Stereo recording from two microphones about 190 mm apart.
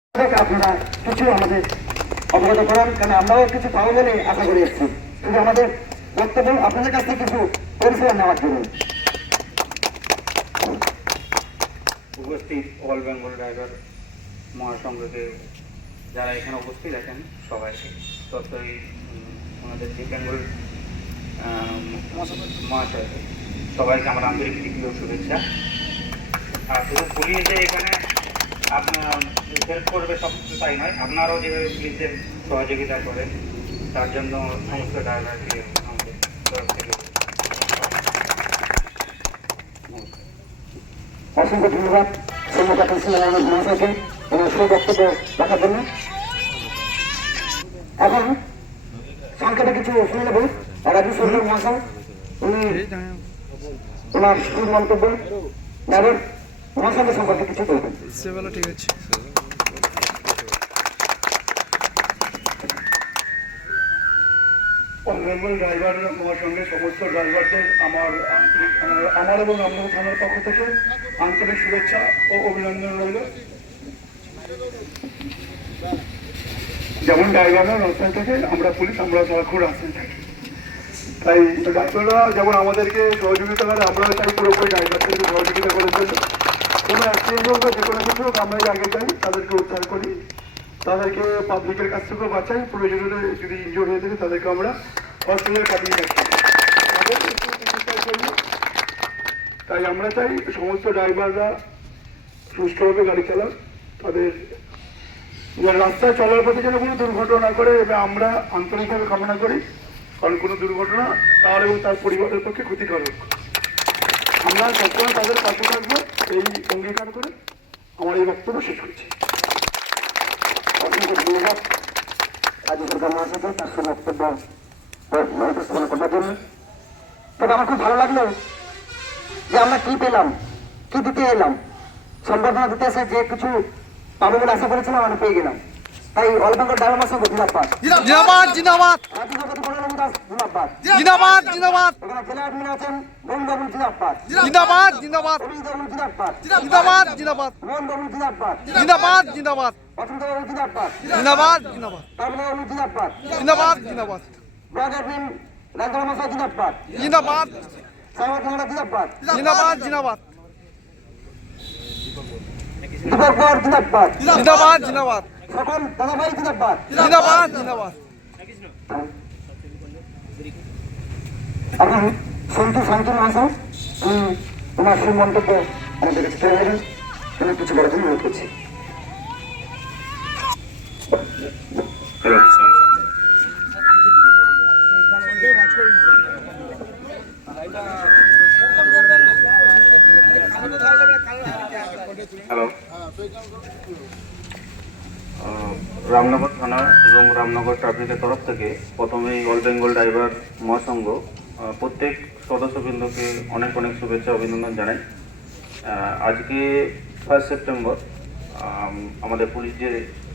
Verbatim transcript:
আপনারা কিছু আমাদের অবগত করান, কারণ আমরাও কিছু পাবো বলে আশা করে এসেছি। শুধু আমাদের বক্তব্য আপনাদের কাছ থেকে কিছু পরিষেবা নেওয়ার জন্য। উপস্থিত অল বেঙ্গল ড্রাইভার মহাসংঘের যারা এখানে উপস্থিত আছেন সবাইকে, ততই আমাদের যে বেঙ্গল মহাশয় সবাইকে আমার আন্তরিক প্রীতি ও শুভেচ্ছা। আর শুধু পুলিশ যে এখানে আপনার হেল্প করবে সব কিছু তাই নয়, আপনারাও যেভাবে পুলিশের সহযোগিতা করেন তার জন্য সমস্ত ড্রাইভারকে আমাদের তরফ থেকে অসংখ্য ধন্যবাদ মহাশয়কে এবং সেই বক্তব্য রাখার জন্য। এখন সংক্ষেপে কিছু শুনে নেব রাজু সরকার মহাশয়, উনি ওনার স্কুল মন্তব্য নেবেন, ওনার সঙ্গে সম্পর্কে কিছু বলবেন। ঠিক আছে, বেঙ্গল ড্রাইভার মহাসংঘের সমস্ত ড্রাইভারদের আমার আন্তরিক আমার এবং আমরা থানার পক্ষ থেকে আন্তরিক শুভেচ্ছা ও অভিনন্দন রইল। যেমন ড্রাইভাররা রাস্তায় থাকে, আমরা পুলিশ আমরা সারাক্ষণ রাস্তায় থাকি, তাই ড্রাইভাররা যেমন আমাদেরকে সহযোগিতা করে, আমরাও চাই পুরোপুরি ড্রাইভারদেরকে সহযোগিতা করার জন্য। কোনো অ্যাক্সিডেন্ট হোক বা যে কোনো কিছু হোক আমরাই আগে যাই, তাদেরকে উদ্ধার করি, তাদেরকে পাবলিকের কাছ থেকেও বাঁচাই, প্রয়োজনে যদি ইনজোর হয়ে থাকে তাদেরকে আমরা হসপিটালে পাঠিয়ে থাকি, তাদের একটু চিকিৎসার জন্য। তাই আমরা চাই সমস্ত ড্রাইভাররা সুষ্ঠুভাবে গাড়ি চালান, তাদের রাস্তায় চলার পথে যেন কোনো দুর্ঘটনা করে এবং আমরা আন্তরিকভাবে কামনা করি, কারণ কোনো দুর্ঘটনা তার এবং তার পরিবারের পক্ষে ক্ষতিকারক। আমরা সবসময় তাদের পাশে থাকবো এই অঙ্গীকার করে আমার এই বক্তব্য শেষ করছি। অসংখ্য ধন্যবাদ রাজ্য সরকার মহাশয়কে তার সে বক্তব্য উপস্থাপন করার জন্য। তবে আমার খুব ভালো লাগলো যে আমরা কি পেলাম, কি দিতে এলাম, সম্বর্ধনা দিতে এসে যে কিছু পাবো বলে আশা করেছিলাম আমি পেয়ে গেলাম। তাই অল বেঙ্গল ড্রাইভার মহাসংঘ জিন্দাবাদ, জিন্দাবাদ, জিন্দাবাদ। রাজ্য সভাপতি বলরাম দাস জিন্দাবাদ, জিন্দাবাদ, জিন্দাবাদ। এখানে জেলা অ্যাডমিন আছেন মোহন বাবু জিন্দাবাদ, জিন্দাবাদ, জিন্দাবাদ। জিন্দাবাদ, জিন্দাবাদ, জিন্দাবাদ। মোহন বাবু জিন্দাবাদ, জিন্দাবাদ, জিন্দাবাদ। অসন্ত বাবু জিন্দাবাদ, জিন্দাবাদ, জিন্দাবাদ। তারপরে বাবু জিন্দাবাদ, জিন্দাবাদ, জিন্দাবাদ। ব্লক অ্যাডমিন রাজ্য মহাশয় জিন্দাবাদ, জিন্দাবাদ। সাহেব জিন্দাবাদ, জিন্দাবাদ, জিন্দাবাদ। দীপক জিন্দাবাদ, জিন্দাবাদ, জিন্দাবাদ। সকল দাদাভাই জিন্দাবাদ, জিন্দাবাদ, জিন্দাবাদ। এখন সন্তু শান্তনু মহাশয় উনি ওনার সেই মন্তব্য আমাদের কাছে তুলে ধরেন, অনেক কিছু বলার জন্য অনুরোধ করছি। হ্যালো, রামনগর থানা এবং রামনগর ট্রাফিকের তরফ থেকে প্রথমেই অল বেঙ্গল ড্রাইভার মহাসংঘ প্রত্যেক সদস্যবৃন্দকে অনেক অনেক শুভেচ্ছা অভিনন্দন জানাই। আজকে ফার্স্ট সেপ্টেম্বর আমাদের পুলিশ যে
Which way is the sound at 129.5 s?
5° left (ahead or behind).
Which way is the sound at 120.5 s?
60° right (ahead or behind).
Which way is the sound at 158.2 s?
15° right (ahead or behind).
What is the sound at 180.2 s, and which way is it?
Vehicle, 10° right (ahead or behind).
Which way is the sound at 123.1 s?
35° right (ahead or behind).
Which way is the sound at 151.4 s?
Centre (ahead or behind).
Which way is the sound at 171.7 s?
20° right (ahead or behind).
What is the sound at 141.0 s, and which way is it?
Speech, centre (ahead or behind).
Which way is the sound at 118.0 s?
30° right (ahead or behind).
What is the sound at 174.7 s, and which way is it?
A man's voice, 30° right (ahead or behind).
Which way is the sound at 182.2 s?
65° right (ahead or behind).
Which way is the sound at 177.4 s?
60° right (ahead or behind).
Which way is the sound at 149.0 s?
Centre (ahead or behind).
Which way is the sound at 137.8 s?
25° left (ahead or behind).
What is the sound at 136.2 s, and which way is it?
A man's voice, 15° right (ahead or behind).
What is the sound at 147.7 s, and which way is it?
A man's voice, 15° right (ahead or behind).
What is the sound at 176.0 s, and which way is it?
Speech, 60° right (ahead or behind).